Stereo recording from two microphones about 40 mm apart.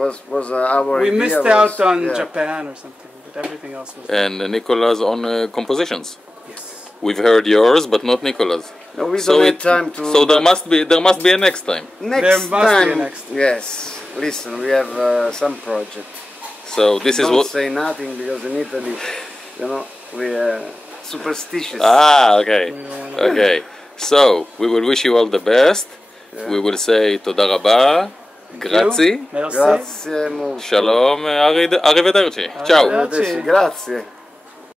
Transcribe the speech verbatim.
Was was uh, our we missed out was, on yeah. Japan or something, but everything else was. And uh, Nicola's own uh, compositions. Yes. We've heard yours, but not Nicola's. No, we so don't have time to. So there must be there must be a next time. Next there must time, be a next time. Yes. Listen, we have uh, some project. So this don't is what. Don't say nothing because in Italy, you know, we are superstitious. Ah, okay, okay. So we will wish you all the best. Yeah. We will say Toda Rabba. Grazie. Merci. Grazie molto. Shalom. Arrivederci. Ciao. Grazie.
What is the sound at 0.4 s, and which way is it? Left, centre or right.
Speech, left.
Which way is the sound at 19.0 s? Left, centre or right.
Centre.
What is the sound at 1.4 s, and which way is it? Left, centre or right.
Speech, right.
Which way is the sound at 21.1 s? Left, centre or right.
Centre.